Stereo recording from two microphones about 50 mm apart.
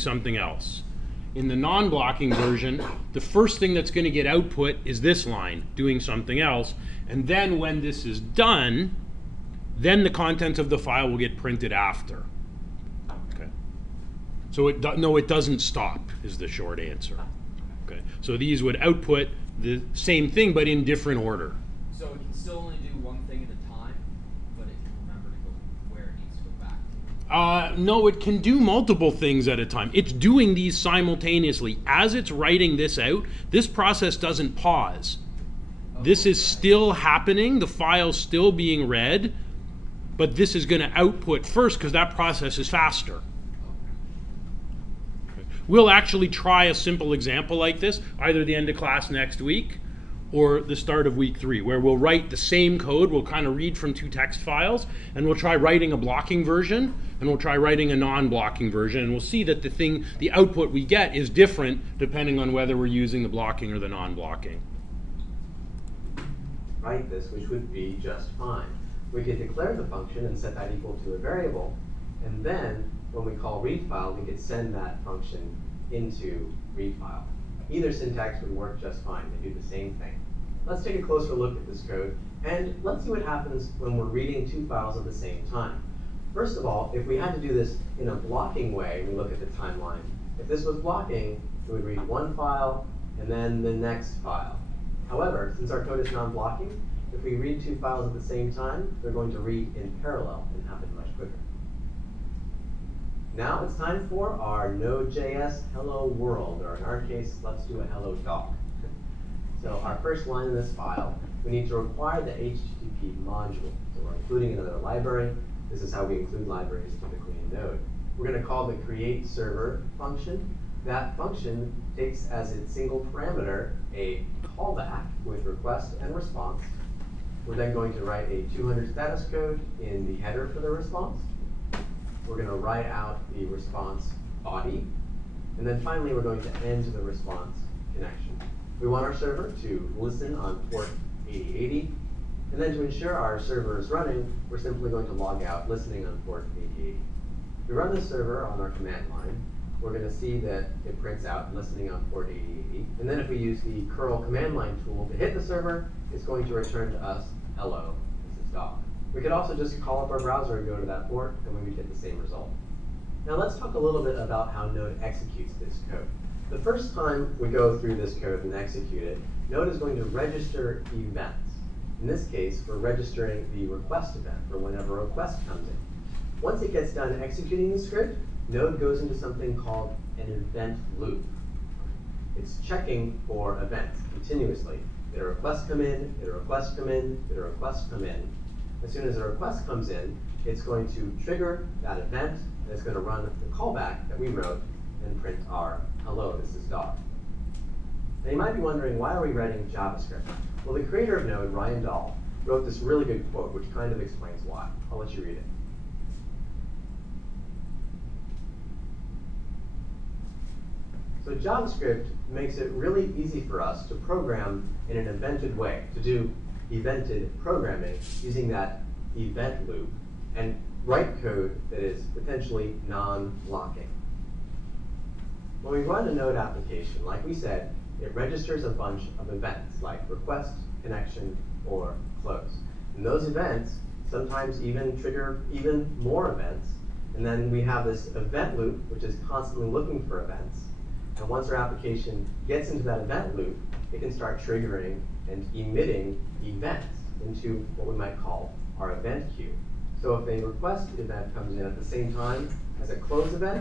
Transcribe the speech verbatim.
something else. In the non-blocking version, the first thing that's going to get output is this line doing something else, and then when this is done, then the contents of the file will get printed after. Okay. So it do, no, it doesn't stop is the short answer. Okay. So these would output the same thing but in different order. So it can still only do one thing at a time, but it can remember to go where it needs to go back to. Uh, no, it can do multiple things at a time. It's doing these simultaneously. As it's writing this out, this process doesn't pause. Okay. This is still happening. The file's still being read, but this is going to output first because that process is faster. Okay. We'll actually try a simple example like this, either the end of class next week or the start of week three, where we'll write the same code. We'll kind of read from two text files, and we'll try writing a blocking version, and we'll try writing a non-blocking version, and we'll see that the thing, the output we get is different depending on whether we're using the blocking or the non-blocking. Write this, which would be just fine. We could declare the function and set that equal to a variable, and then when we call read file, we could send that function into read file. Either syntax would work just fine. They do the same thing. Let's take a closer look at this code, and let's see what happens when we're reading two files at the same time. First of all, if we had to do this in a blocking way, we look at the timeline. If this was blocking, we would read one file and then the next file. However, since our code is non-blocking, if we read two files at the same time, they're going to read in parallel and happen much quicker. Now it's time for our Node.js hello world, or in our case, let's do a hello dog. So our first line in this file, we need to require the H T T P module. So we're including another library. This is how we include libraries typically in Node. We're going to call the create server function. That function takes as its single parameter a callback with request and response. We're then going to write a two hundred status code in the header for the response. We're going to write out the response body. And then finally, we're going to end the response connection. We want our server to listen on port eighty eighty. And then to ensure our server is running, we're simply going to log out listening on port eighty eighty. If we run the server on our command line, we're going to see that it prints out listening on port eighty eighty. And then if we use the curl command line tool to hit the server, it's going to return to us, hello, this is dog. We could also just call up our browser and go to that port, and we would get the same result. Now let's talk a little bit about how Node executes this code. The first time we go through this code and execute it, Node is going to register events. In this case, we're registering the request event for whenever a request comes in. Once it gets done executing the script, Node goes into something called an event loop. It's checking for events continuously. Did a request come in? Did a request come in? Did a request come in? As soon as a request comes in, it's going to trigger that event, and it's going to run the callback that we wrote and print our hello, this is dog. Now you might be wondering, why are we writing JavaScript? Well, the creator of Node, Ryan Dahl, wrote this really good quote, which kind of explains why. I'll let you read it. So JavaScript makes it really easy for us to program in an evented way, to do evented programming using that event loop and write code that is potentially non-blocking. When we run a Node application, like we said, it registers a bunch of events like request, connection, or close. And those events sometimes even trigger even more events. And then we have this event loop, which is constantly looking for events. And once our application gets into that event loop, it can start triggering and emitting events into what we might call our event queue. So if a request event comes in at the same time as a close event,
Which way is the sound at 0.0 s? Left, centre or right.
Right.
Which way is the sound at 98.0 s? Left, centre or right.
Centre.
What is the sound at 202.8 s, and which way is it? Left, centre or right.
Speech, centre.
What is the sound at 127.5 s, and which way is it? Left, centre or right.
A man's voice, centre.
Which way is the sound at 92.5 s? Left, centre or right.
Centre.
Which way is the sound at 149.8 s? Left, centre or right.
Centre.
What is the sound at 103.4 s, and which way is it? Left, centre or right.
Speech, left.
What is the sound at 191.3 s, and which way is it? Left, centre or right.
A man's voice, centre.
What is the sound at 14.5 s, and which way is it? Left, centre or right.
A man's voice, centre.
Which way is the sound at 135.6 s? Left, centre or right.
Centre.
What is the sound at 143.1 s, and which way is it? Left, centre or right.
A man's voice, centre.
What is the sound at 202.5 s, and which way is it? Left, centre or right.
A man's voice, left.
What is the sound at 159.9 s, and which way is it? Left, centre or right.
Speech, left.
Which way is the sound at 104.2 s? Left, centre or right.
Centre.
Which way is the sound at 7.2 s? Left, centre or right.
Centre.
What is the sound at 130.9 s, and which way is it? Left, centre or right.
Speech, left.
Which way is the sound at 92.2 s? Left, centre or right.
Centre.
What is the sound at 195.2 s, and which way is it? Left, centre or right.
A man's voice, centre.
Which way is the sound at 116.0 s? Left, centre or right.
Centre.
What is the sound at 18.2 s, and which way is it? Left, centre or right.
A man's voice, centre.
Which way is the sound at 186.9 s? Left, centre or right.
Centre.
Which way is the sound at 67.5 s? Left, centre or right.
Centre.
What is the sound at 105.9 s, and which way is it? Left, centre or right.
Speech, centre.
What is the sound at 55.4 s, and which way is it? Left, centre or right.
Speech, centre.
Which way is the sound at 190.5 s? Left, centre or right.
Left.